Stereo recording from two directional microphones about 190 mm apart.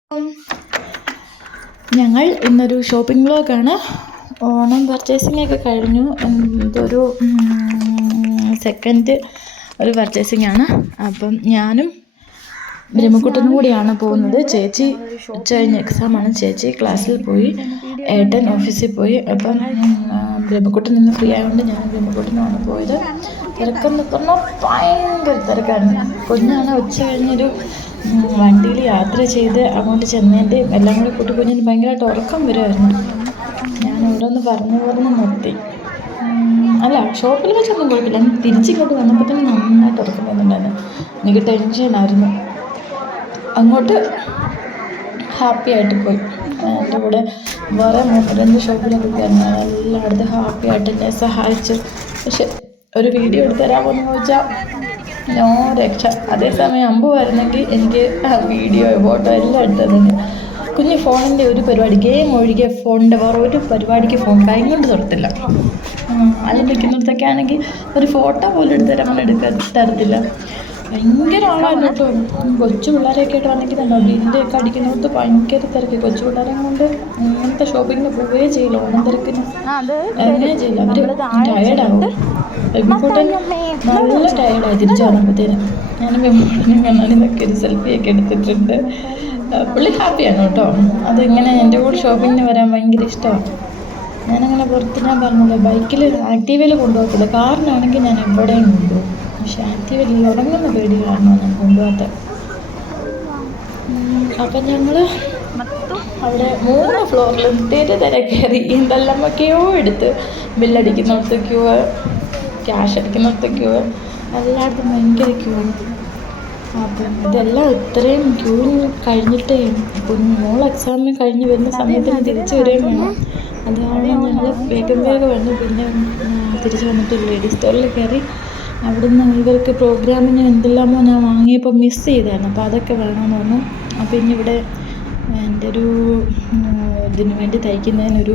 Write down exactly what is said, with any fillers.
ഞങ്ങൾ ഇന്നൊരു shopping വ്ലോഗാണ്. Onam purchasing ഒക്കെ കഴിഞ്ഞു. ഇതൊരു സെക്കൻഡ് ഒരു പർച്ചേസിംഗ് ആണ്. അപ്പം ഞാനും ബ്രഹ്മക്കുട്ടനും കൂടിയാണ് പോകുന്നത്. ചേച്ചി ഉച്ച കഴിഞ്ഞ് എക്സാമാണ്. ചേച്ചി ക്ലാസ്സിൽ പോയി, ഏട്ടൻ ഓഫീസിൽ പോയി. അപ്പം ബ്രഹ്മക്കുട്ടൻ നിന്ന് ഫ്രീ ആയതുകൊണ്ട് ഞാൻ ബ്രഹ്മക്കുട്ടനാണ് പോയത്. തിരക്കെന്ന് പറഞ്ഞാൽ ഭയങ്കര തിരക്കാണ്. കുഞ്ഞാണ് ഉച്ച കഴിഞ്ഞൊരു വണ്ടിയിൽ യാത്ര ചെയ്ത് അങ്ങോട്ട് ചെന്നതിൻ്റെയും എല്ലാം കൂടി കൂട്ടി കുഞ്ഞിന് ഭയങ്കരമായിട്ട് ഉറക്കം വരുമായിരുന്നു. ഞാൻ ഓരോന്ന് പറഞ്ഞു പറഞ്ഞ് നിർത്തി. അല്ല, ഷോപ്പിൽ വെച്ചൊന്നും കുഴപ്പമില്ല. തിരിച്ചിങ്ങോട്ട് വന്നപ്പോൾ തന്നെ നന്നായിട്ട് ഉറക്കം വരുന്നുണ്ടായിരുന്നു. എനിക്ക് ടെൻഷനായിരുന്നു. അങ്ങോട്ട് ഹാപ്പി ആയിട്ട് പോയി. എൻ്റെ കൂടെ വേറെ രണ്ട് ഷോപ്പിലൊക്കെ കയറുന്ന എല്ലായിടത്തും ഹാപ്പി ആയിട്ട് എന്നെ സഹായിച്ചു. പക്ഷെ ഒരു വീഡിയോ എടുത്ത് തരാമോയെന്ന് ചോദിച്ചാൽ നോ രക്ഷ. അതേസമയം അമ്പു വരുന്നെങ്കിൽ എനിക്ക് ആ വീഡിയോ ഫോട്ടോ എല്ലാം എടുത്തതുണ്ട്. കുഞ്ഞ് ഫോണിൻ്റെ ഒരു പരിപാടി, ഗെയിം ഒഴികെ ഫോണിൻ്റെ വേറെ ഒരു പരിപാടിക്ക് ഫോൺ കൈ കൊണ്ട് തുറത്തില്ല. അതിൽ നിൽക്കുന്നിടത്തൊക്കെ ആണെങ്കിൽ ഒരു ഫോട്ടോ പോലും എടുത്ത് തരാൻ എടുക്കാൻ തരത്തില്ല. ഭയങ്കര ആളായിരുന്നു കേട്ടോ. കൊച്ചു പിള്ളേരെയൊക്കെ ആയിട്ട് വന്നെങ്കിൽ തന്നെ ബില്ലൊക്കെ അടിക്കുന്നിടത്ത് ഭയങ്കര തിരക്ക്. കൊച്ചു പിള്ളേരെ കൊണ്ട് അങ്ങനത്തെ ഷോപ്പിങ്ങിന് പോവുകയേ ചെയ്യില്ല. ഓണം തിരക്കിന് അങ്ങനെ ചെയ്യില്ല. അവർ ടയേർഡാവും. ബെബിക്കൂട്ടൻ നല്ല ടയേർഡായി തിരിച്ചു വന്നപ്പോഴത്തേന്. ഞാൻ ബെബിക്കൂട്ടനും കണ്ണാടിന്നൊക്കെ ഒരു സെൽഫിയൊക്കെ എടുത്തിട്ടുണ്ട്. പുള്ളി ഹാപ്പിയാണ് കേട്ടോ. അതിങ്ങനെ എൻ്റെ കൂടെ ഷോപ്പിങ്ങിന് വരാൻ ഭയങ്കര ഇഷ്ടമാണ്. ഞാനങ്ങനെ പുറത്ത് ഞാൻ പറഞ്ഞില്ല, ബൈക്കിൽ ആക്റ്റീവയിൽ കൊണ്ടുപോകത്തില്ല. കാറിനാണെങ്കിൽ ഞാൻ എവിടെയും കൊണ്ടുപോകും. പക്ഷെ ആക്റ്റീവയിൽ ഉറങ്ങുന്ന പേടി കാരണമാണ് ഞാൻ കൊണ്ടുപോകാത്ത. അപ്പം ഞങ്ങൾ അവിടെ മൂന്ന് ഫ്ലോറിലും തിര തിര കയറി എന്തെല്ലാമൊക്കെയോ എടുത്ത് ബില്ലടിക്കുന്നിടത്ത് ക്യൂ, ക്യാഷ് അടിക്കുന്നിടത്ത് ക്യൂ, എല്ലായിടത്തും ഭയങ്കര ക്യൂ. അപ്പം ഇതെല്ലാം ഇത്രയും ക്യൂ കഴിഞ്ഞിട്ട് കുഞ്ഞ് മോൾ എക്സാമിന് കഴിഞ്ഞ് വരുന്ന സമയത്തിന് തിരിച്ചു വരികയും വേണം. അതാണ് ഞങ്ങൾ വേഗം വേഗം വന്നു. പിന്നെ തിരിച്ചു വന്നിട്ട് ലേഡീസ് സ്റ്റോറിൽ കയറി. അവിടുന്ന് ഇവർക്ക് പ്രോഗ്രാമിന് എന്തെല്ലാമോ ഞാൻ വാങ്ങിയപ്പോൾ മിസ് ചെയ്തായിരുന്നു. അപ്പോൾ അതൊക്കെ വേണമെന്ന് പറഞ്ഞു. അപ്പോൾ ഇനി ഇവിടെ എൻ്റെ ഒരു ഇതിന് വേണ്ടി തയ്ക്കുന്നതിനൊരു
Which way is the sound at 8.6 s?
40° left (ahead or behind).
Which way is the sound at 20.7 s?
30° left (ahead or behind).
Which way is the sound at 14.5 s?
30° left (ahead or behind).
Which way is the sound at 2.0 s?
35° left (ahead or behind).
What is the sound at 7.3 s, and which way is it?
Music, centre (ahead or behind).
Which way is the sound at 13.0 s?
35° left (ahead or behind).